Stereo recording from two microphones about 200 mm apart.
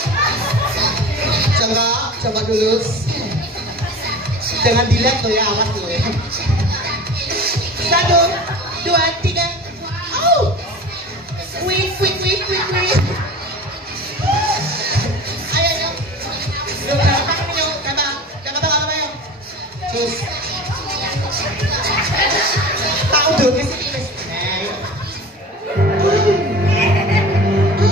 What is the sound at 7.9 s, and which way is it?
Speech, 50° right (ahead or behind).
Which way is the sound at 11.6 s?
50° right (ahead or behind).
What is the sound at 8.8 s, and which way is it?
Music, 50° right (ahead or behind).